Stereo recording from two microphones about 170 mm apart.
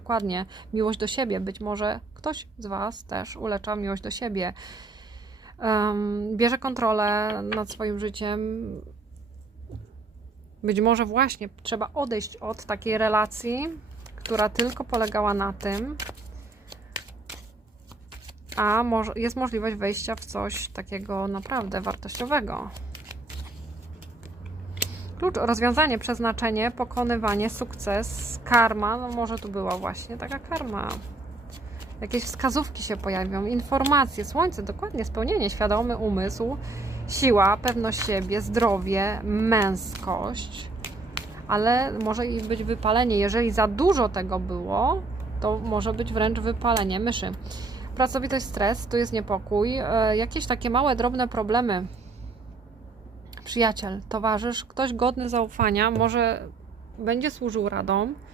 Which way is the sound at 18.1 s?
25° right (ahead or behind).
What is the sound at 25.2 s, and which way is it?
A woman's voice, 15° right (ahead or behind).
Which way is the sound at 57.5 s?
90° right.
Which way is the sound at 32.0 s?
15° right (ahead or behind).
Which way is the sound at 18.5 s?
15° right (ahead or behind).